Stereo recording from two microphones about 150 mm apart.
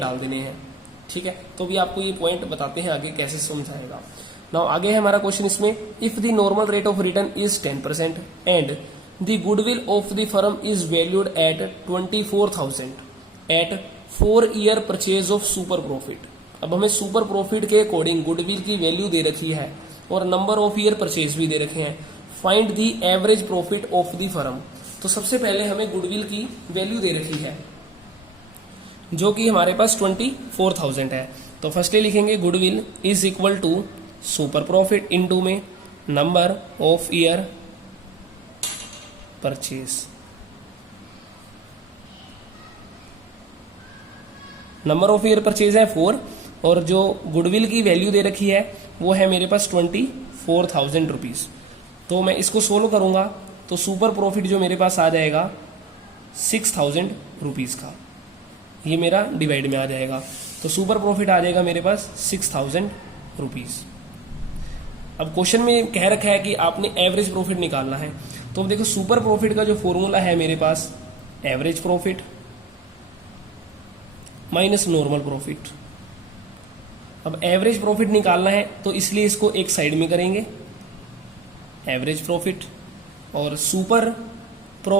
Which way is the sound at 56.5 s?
55° right (ahead or behind).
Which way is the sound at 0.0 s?
30° right (ahead or behind).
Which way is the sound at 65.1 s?
55° right (ahead or behind).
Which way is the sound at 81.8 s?
55° right (ahead or behind).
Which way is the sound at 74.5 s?
60° right (ahead or behind).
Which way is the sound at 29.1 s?
40° right (ahead or behind).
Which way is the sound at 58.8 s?
55° right (ahead or behind).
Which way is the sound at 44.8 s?
45° right (ahead or behind).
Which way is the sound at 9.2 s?
35° right (ahead or behind).